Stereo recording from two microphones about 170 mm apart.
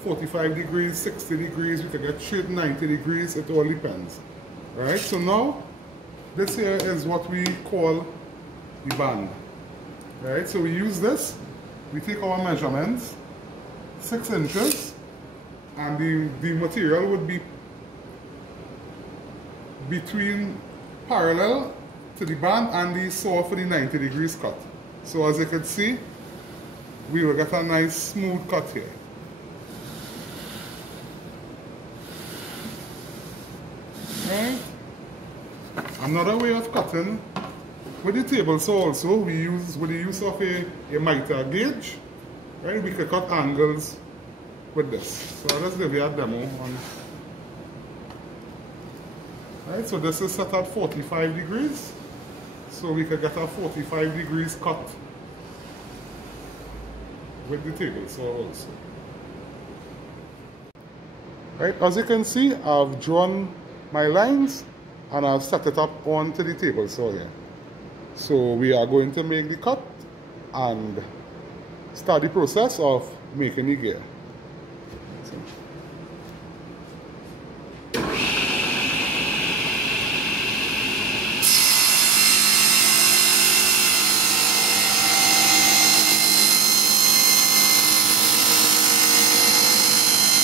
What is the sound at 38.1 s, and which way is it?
Speech, 40° right (ahead or behind).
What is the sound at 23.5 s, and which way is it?
Speech, 50° right (ahead or behind).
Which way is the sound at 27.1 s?
45° right (ahead or behind).